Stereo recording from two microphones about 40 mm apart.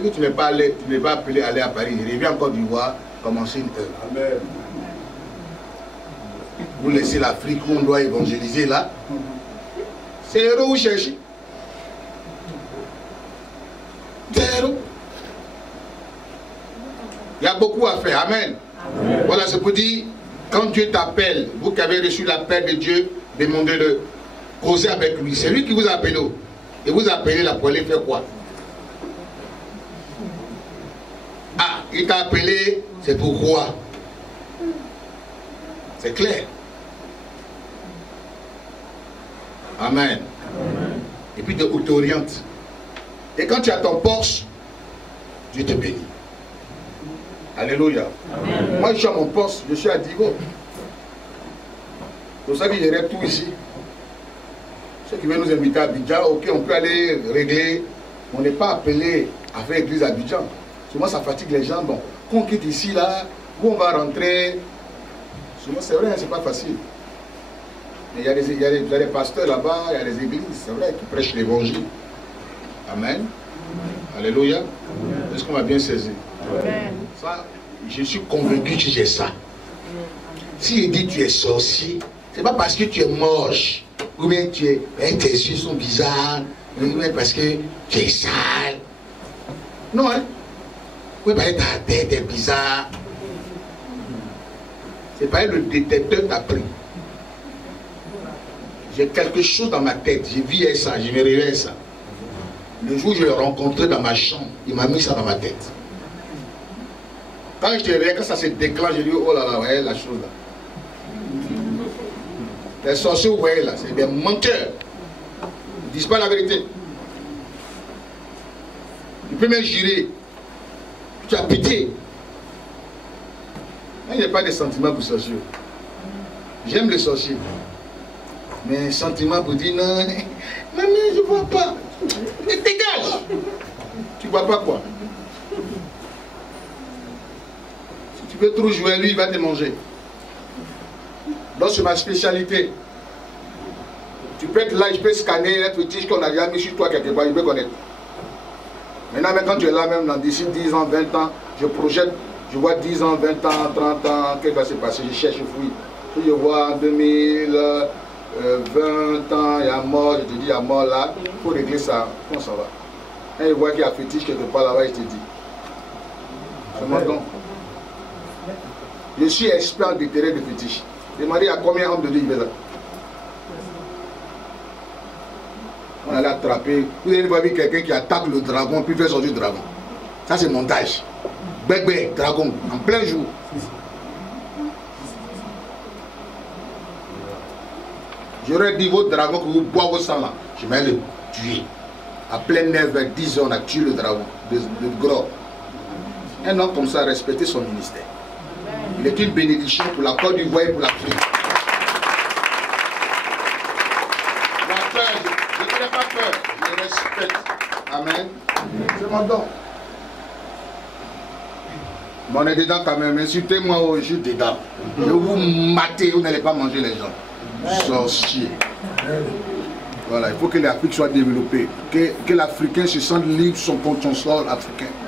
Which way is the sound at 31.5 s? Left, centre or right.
Centre.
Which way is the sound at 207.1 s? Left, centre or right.
Centre.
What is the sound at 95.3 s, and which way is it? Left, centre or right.
A man's voice, centre.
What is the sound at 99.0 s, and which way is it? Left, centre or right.
A man's voice, centre.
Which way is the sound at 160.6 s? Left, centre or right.
Centre.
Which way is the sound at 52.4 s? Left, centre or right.
Centre.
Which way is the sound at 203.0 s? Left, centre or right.
Right.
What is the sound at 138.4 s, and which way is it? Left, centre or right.
A man's voice, centre.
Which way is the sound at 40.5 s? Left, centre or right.
Centre.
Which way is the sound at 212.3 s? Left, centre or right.
Left.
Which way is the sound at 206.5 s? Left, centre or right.
Left.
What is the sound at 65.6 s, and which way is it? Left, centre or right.
Speech, centre.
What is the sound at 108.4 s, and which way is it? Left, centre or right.
A man's voice, centre.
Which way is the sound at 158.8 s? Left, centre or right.
Centre.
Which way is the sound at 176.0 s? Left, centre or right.
Centre.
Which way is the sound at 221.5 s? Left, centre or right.
Centre.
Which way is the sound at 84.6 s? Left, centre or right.
Centre.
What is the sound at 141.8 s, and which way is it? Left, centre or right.
A man's voice, centre.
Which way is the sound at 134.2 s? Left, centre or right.
Centre.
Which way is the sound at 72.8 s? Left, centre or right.
Centre.